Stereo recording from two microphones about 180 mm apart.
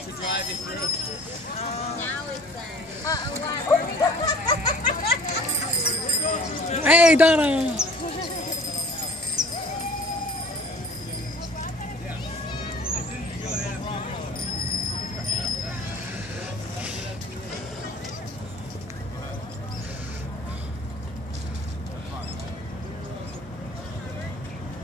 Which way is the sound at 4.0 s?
20° left (ahead or behind).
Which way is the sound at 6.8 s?
5° right (ahead or behind).